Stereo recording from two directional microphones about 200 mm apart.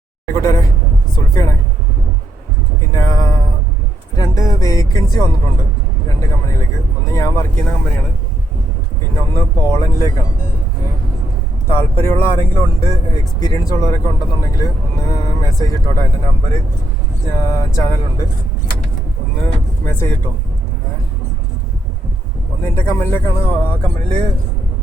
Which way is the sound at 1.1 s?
15° left (ahead or behind).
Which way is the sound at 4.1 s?
15° left (ahead or behind).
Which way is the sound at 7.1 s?
15° left (ahead or behind).